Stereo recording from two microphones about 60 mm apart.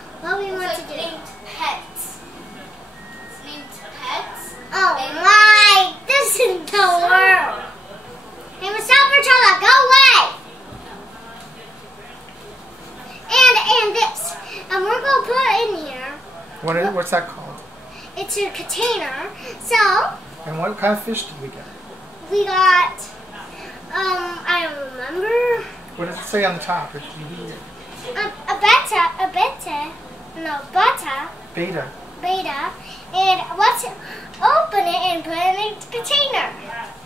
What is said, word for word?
What do we want to do? It's named Pets. It's named Pets. Oh and my! This isn't the world. Hey, Mustafa Patrella, go away! And and this, and we're gonna put in here. What is? What's that called? It's a container. So. And what kind of fish did we get? We got. Um, I don't remember. What does it say on the top? If you read it? A, a betta, a betta, no, betta. Beta. Beta. And let's open it and put it in a container.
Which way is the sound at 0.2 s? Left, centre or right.
Centre.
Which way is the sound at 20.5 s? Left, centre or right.
Right.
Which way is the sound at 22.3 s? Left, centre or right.
Centre.